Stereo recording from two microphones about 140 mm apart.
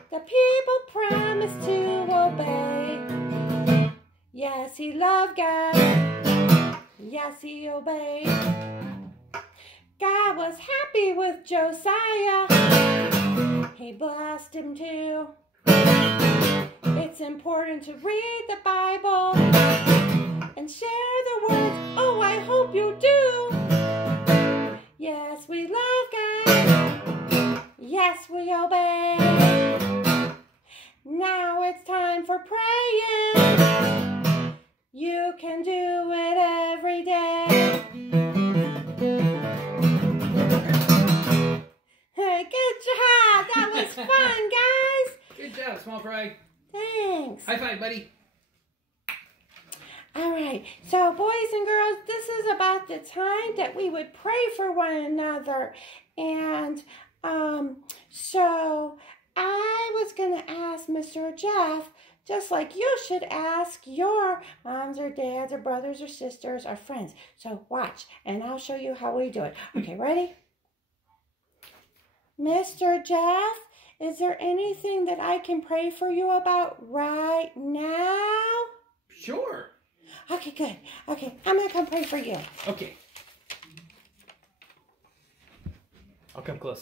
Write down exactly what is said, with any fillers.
The people promised to obey. Yes, he loved God. Yes, he obeyed. God was happy with Josiah. He blessed him too. It's important to read the Bible and share the words. Oh, I hope you do. Yes, we love God. Yes, we obey. Now it's time for praying. You can do it every day. Good job. That was fun, guys. Good job, Small Fry. Thanks. High five, buddy. All right. So, boys and girls, this is about the time that we would pray for one another. And um, so I was going to ask Mister Jeff, just like you should ask your moms or dads or brothers or sisters or friends. So watch, and I'll show you how we do it. Okay, ready? Mister Jeff, is there anything that I can pray for you about right now? Sure. Okay, good. Okay, I'm going to come pray for you. Okay. I'll come close.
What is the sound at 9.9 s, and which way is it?
A child's voice, 35° left (ahead or behind).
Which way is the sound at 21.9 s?
35° left (ahead or behind).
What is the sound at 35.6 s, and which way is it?
Child singing, 35° left (ahead or behind).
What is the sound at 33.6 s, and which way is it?
Music, 25° right (ahead or behind).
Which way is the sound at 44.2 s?
35° left (ahead or behind).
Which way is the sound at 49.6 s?
40° left (ahead or behind).